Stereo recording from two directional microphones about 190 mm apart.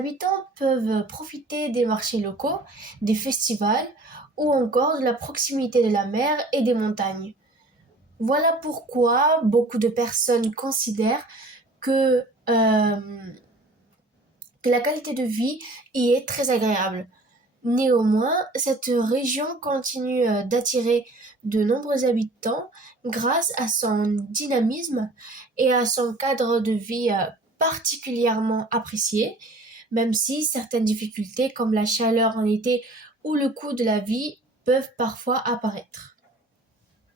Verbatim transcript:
Les habitants peuvent profiter des marchés locaux, des festivals ou encore de la proximité de la mer et des montagnes. Voilà pourquoi beaucoup de personnes considèrent que, euh, que la qualité de vie y est très agréable. Néanmoins, cette région continue d'attirer de nombreux habitants grâce à son dynamisme et à son cadre de vie particulièrement apprécié, même si certaines difficultés comme la chaleur en été ou le coût de la vie peuvent parfois apparaître.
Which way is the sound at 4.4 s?
45° right (ahead or behind).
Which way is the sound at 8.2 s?
45° right (ahead or behind).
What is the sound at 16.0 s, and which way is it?
Speech, 45° right (ahead or behind).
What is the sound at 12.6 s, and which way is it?
Speech, 50° right (ahead or behind).